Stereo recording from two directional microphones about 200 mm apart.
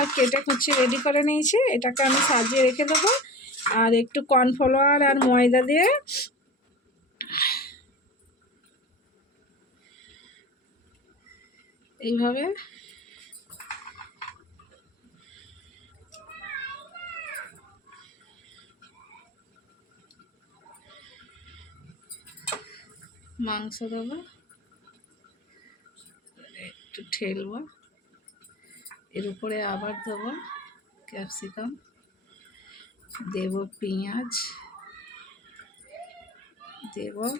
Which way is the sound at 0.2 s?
40° left (ahead or behind).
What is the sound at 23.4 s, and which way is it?
Speech, 45° left (ahead or behind).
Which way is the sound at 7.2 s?
50° left (ahead or behind).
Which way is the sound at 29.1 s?
50° left (ahead or behind).